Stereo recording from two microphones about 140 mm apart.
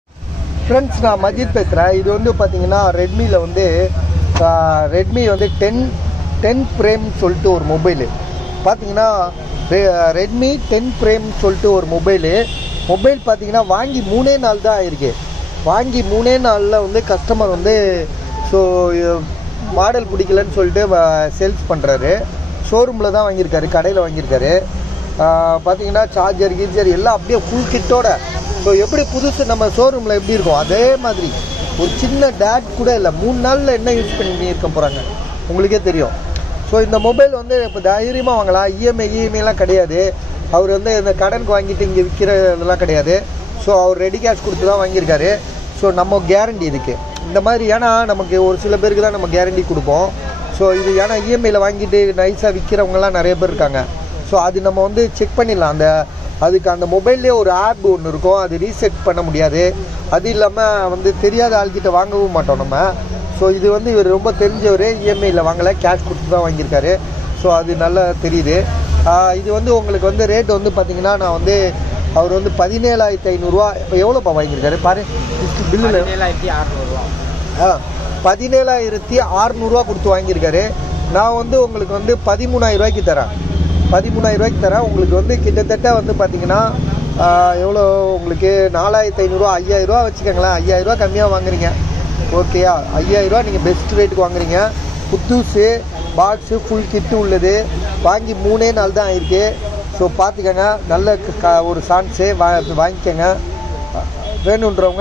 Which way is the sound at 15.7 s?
5° left (ahead or behind).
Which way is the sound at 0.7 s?
10° left (ahead or behind).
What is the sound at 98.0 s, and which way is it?
Speech, 25° left (ahead or behind).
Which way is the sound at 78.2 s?
15° left (ahead or behind).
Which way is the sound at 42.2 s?
10° left (ahead or behind).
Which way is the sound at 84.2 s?
15° left (ahead or behind).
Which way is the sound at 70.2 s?
15° left (ahead or behind).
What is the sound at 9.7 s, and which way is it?
Speech, 15° left (ahead or behind).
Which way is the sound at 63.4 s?
15° left (ahead or behind).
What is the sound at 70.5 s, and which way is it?
Speech, 30° left (ahead or behind).